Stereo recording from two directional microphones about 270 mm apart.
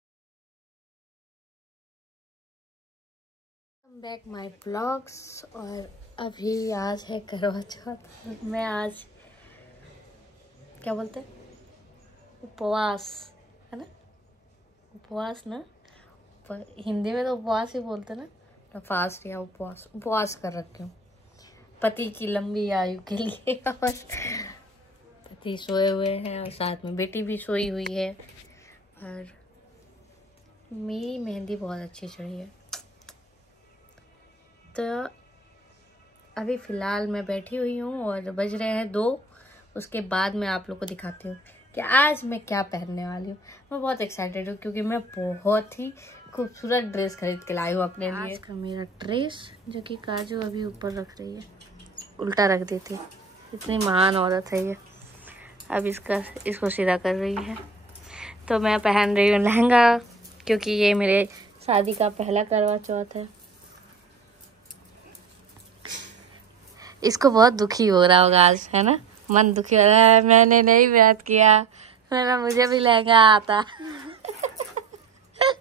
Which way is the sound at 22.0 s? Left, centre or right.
Centre.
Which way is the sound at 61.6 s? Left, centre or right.
Right.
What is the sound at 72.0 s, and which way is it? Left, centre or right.
A woman's voice, centre.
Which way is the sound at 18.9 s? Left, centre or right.
Centre.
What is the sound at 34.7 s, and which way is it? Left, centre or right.
Speech, centre.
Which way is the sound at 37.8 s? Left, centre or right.
Centre.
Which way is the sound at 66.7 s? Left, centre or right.
Centre.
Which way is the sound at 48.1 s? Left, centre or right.
Centre.